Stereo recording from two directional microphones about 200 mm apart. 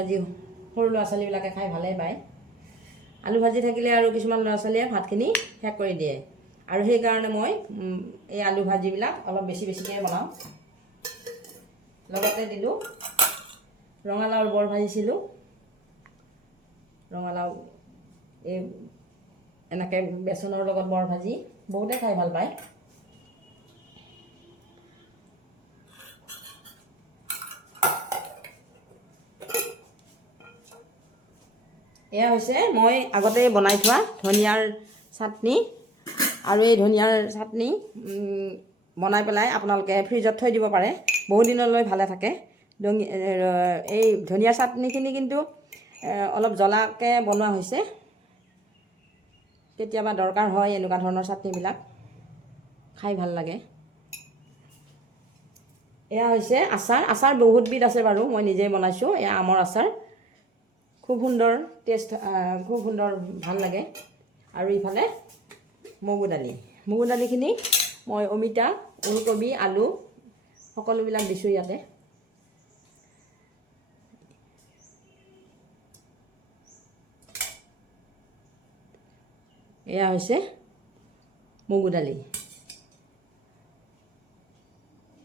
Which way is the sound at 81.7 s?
45° right (ahead or behind).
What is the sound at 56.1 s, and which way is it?
A woman's voice, 40° right (ahead or behind).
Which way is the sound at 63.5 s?
55° right (ahead or behind).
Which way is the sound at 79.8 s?
30° right (ahead or behind).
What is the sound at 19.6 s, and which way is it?
A woman's voice, 40° right (ahead or behind).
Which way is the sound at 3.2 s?
40° right (ahead or behind).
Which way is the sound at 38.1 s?
25° right (ahead or behind).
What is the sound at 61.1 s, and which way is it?
A woman's voice, 25° right (ahead or behind).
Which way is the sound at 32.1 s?
50° right (ahead or behind).